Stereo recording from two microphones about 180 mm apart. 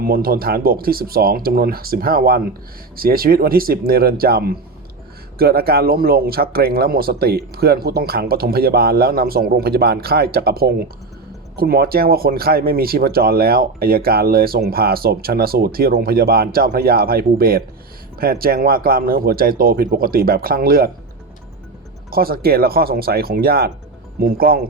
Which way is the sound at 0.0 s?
55° right (ahead or behind).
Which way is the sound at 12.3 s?
55° right (ahead or behind).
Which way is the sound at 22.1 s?
55° right (ahead or behind).